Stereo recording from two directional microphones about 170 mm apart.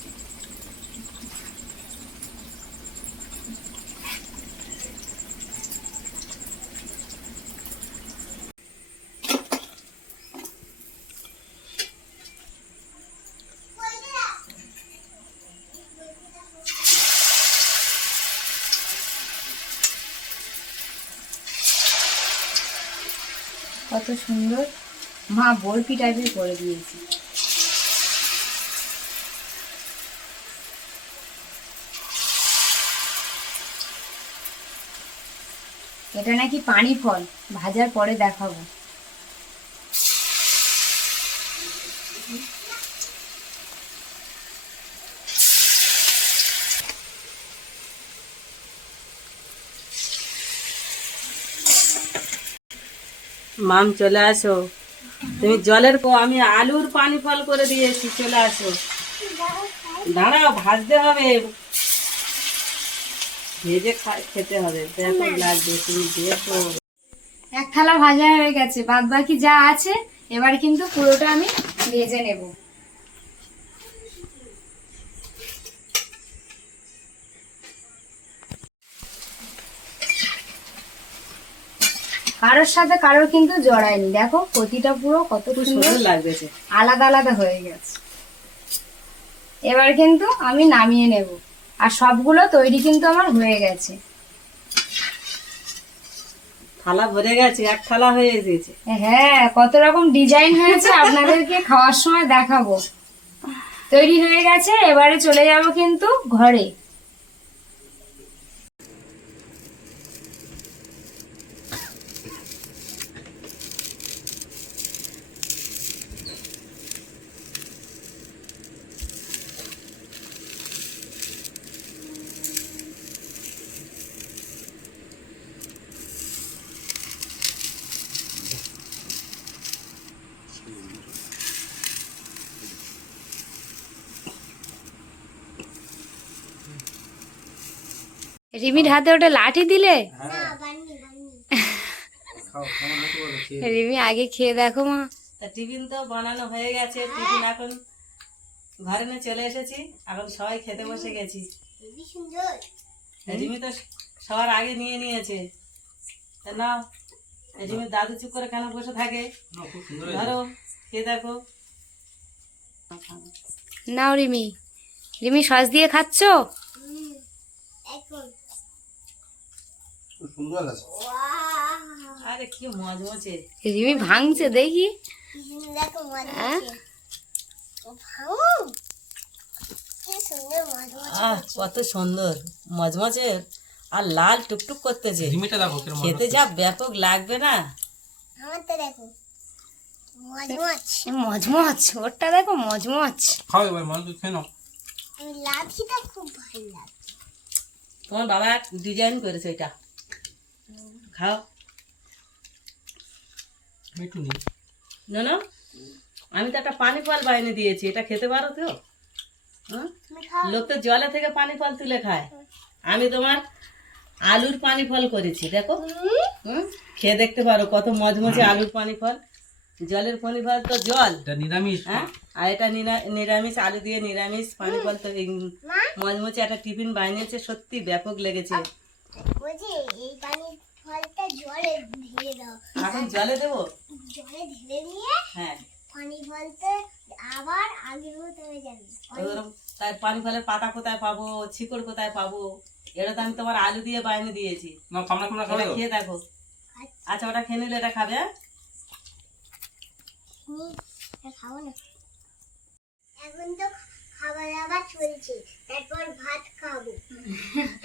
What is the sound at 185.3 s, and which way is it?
A woman's voice, centre (ahead or behind).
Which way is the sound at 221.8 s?
20° right (ahead or behind).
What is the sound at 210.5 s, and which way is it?
Speech, 40° right (ahead or behind).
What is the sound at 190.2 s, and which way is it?
A child's voice, centre (ahead or behind).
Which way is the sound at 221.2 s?
5° left (ahead or behind).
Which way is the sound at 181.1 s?
35° right (ahead or behind).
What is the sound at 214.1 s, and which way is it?
Speech, 55° right (ahead or behind).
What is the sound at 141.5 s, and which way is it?
Speech, centre (ahead or behind).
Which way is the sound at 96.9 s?
35° left (ahead or behind).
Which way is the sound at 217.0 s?
50° right (ahead or behind).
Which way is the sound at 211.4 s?
45° right (ahead or behind).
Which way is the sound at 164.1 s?
5° right (ahead or behind).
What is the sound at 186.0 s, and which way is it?
Speech, 30° right (ahead or behind).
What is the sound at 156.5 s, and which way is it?
Speech, 15° right (ahead or behind).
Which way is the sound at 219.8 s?
25° right (ahead or behind).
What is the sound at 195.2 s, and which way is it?
A child's voice, centre (ahead or behind).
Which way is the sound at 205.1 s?
55° right (ahead or behind).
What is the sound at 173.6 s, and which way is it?
A woman's voice, centre (ahead or behind).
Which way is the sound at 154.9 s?
20° right (ahead or behind).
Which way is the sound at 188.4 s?
15° left (ahead or behind).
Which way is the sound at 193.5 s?
15° right (ahead or behind).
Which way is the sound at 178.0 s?
10° left (ahead or behind).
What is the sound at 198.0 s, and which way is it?
Speech, 60° right (ahead or behind).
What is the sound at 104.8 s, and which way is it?
A woman's voice, centre (ahead or behind).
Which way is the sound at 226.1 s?
25° right (ahead or behind).